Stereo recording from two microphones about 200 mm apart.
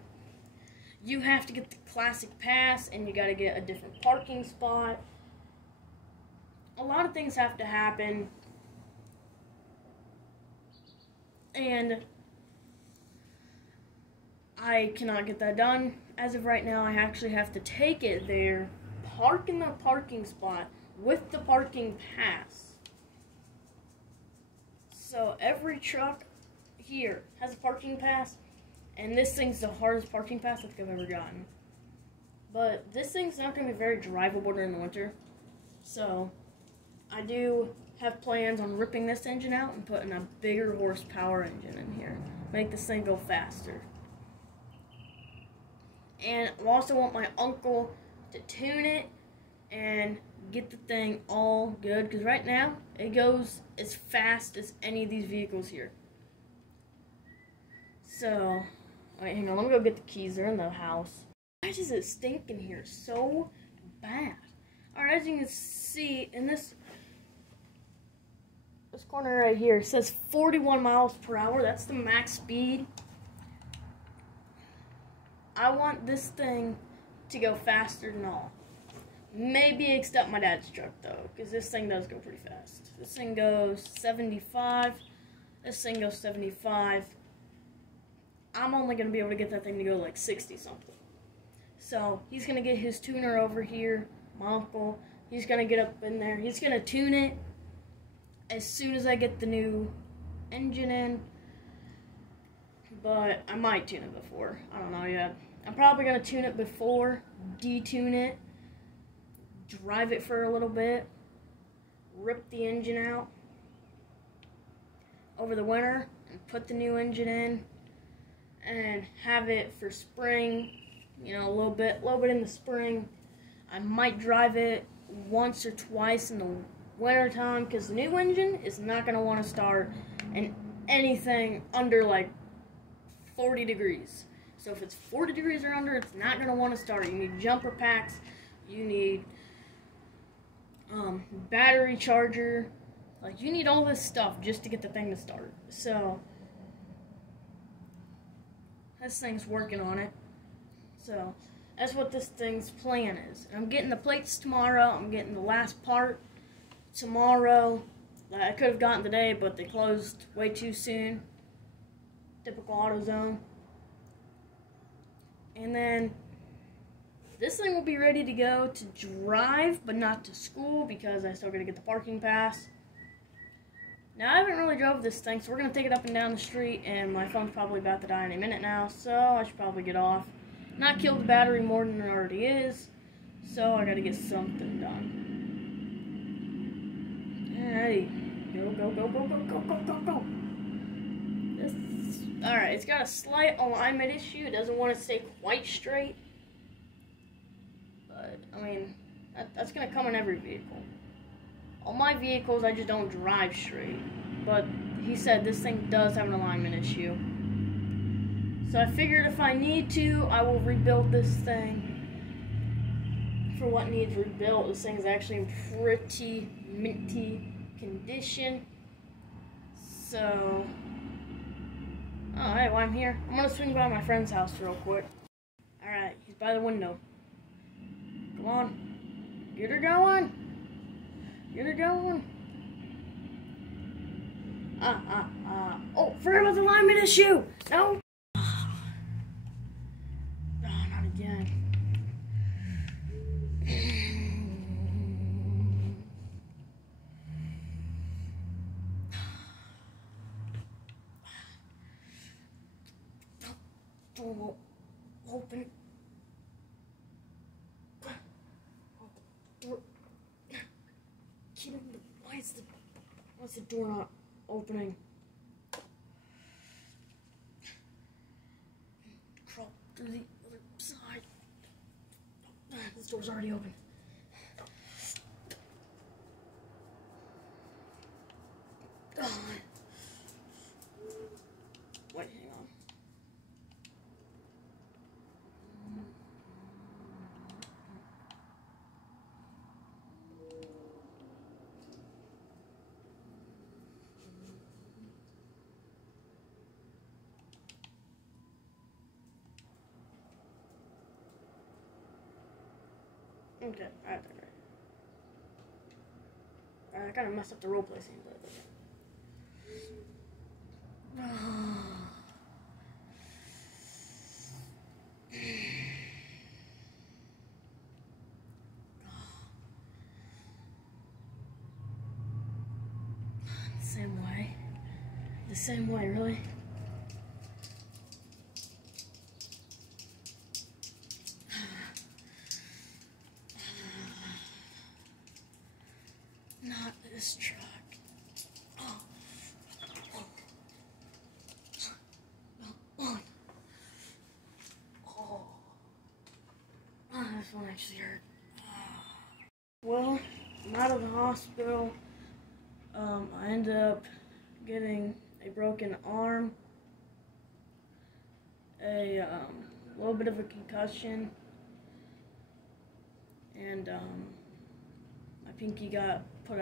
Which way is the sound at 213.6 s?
45° left (ahead or behind).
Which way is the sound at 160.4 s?
55° left (ahead or behind).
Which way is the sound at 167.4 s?
50° left (ahead or behind).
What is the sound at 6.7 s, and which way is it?
A woman's voice, 55° left (ahead or behind).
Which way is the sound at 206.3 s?
50° left (ahead or behind).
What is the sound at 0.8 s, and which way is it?
A woman's voice, 55° left (ahead or behind).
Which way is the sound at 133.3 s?
50° left (ahead or behind).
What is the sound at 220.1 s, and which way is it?
Speech, 50° left (ahead or behind).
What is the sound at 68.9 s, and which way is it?
A woman's voice, 15° left (ahead or behind).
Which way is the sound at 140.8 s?
55° left (ahead or behind).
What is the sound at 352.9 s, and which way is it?
Speech, 55° left (ahead or behind).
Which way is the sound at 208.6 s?
50° left (ahead or behind).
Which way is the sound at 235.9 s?
45° left (ahead or behind).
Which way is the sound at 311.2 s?
55° left (ahead or behind).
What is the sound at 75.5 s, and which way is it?
A woman's voice, 45° left (ahead or behind).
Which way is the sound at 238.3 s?
40° left (ahead or behind).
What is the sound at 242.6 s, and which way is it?
Music, 50° left (ahead or behind).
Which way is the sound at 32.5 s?
45° left (ahead or behind).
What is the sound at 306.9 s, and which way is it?
A woman's voice, 45° left (ahead or behind).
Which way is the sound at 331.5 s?
45° left (ahead or behind).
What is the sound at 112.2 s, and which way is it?
Speech, 45° left (ahead or behind).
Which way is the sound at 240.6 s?
40° left (ahead or behind).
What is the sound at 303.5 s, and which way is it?
A woman's voice, 50° left (ahead or behind).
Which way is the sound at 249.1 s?
50° left (ahead or behind).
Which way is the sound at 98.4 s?
55° left (ahead or behind).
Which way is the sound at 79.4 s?
45° left (ahead or behind).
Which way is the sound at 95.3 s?
50° left (ahead or behind).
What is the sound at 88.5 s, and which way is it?
A woman's voice, 50° left (ahead or behind).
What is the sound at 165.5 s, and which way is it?
A woman's voice, 50° left (ahead or behind).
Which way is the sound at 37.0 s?
50° left (ahead or behind).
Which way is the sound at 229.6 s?
50° left (ahead or behind).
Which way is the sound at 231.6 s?
50° left (ahead or behind).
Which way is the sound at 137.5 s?
50° left (ahead or behind).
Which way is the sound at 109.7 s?
50° left (ahead or behind).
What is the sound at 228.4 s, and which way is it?
A woman's voice, 50° left (ahead or behind).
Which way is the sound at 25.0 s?
50° left (ahead or behind).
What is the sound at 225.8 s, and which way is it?
Speech, 50° left (ahead or behind).